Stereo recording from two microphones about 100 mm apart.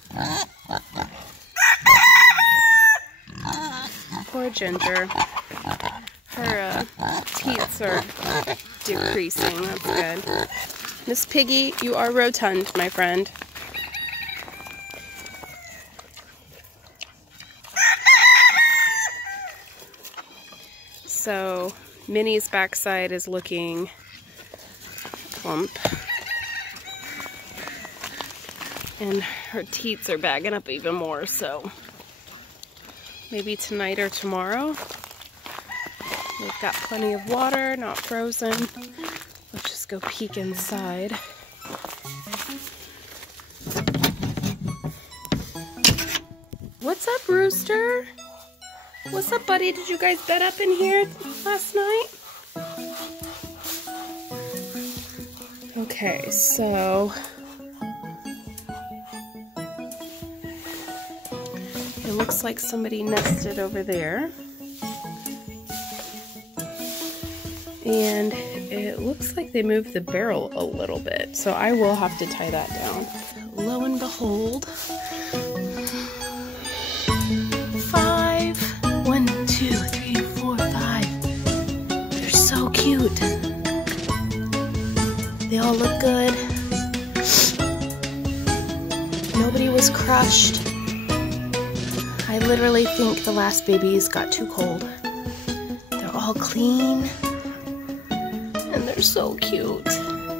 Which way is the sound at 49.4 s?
70° right (ahead or behind).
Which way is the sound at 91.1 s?
Centre (ahead or behind).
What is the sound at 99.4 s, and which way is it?
Speech, 55° left (ahead or behind).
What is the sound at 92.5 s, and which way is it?
Speech, 25° left (ahead or behind).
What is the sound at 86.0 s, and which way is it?
Music, 15° left (ahead or behind).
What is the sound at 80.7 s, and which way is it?
Music, 15° left (ahead or behind).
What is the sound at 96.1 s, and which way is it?
Music, 15° left (ahead or behind).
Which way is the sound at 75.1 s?
10° right (ahead or behind).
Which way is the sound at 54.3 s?
10° right (ahead or behind).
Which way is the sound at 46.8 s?
Centre (ahead or behind).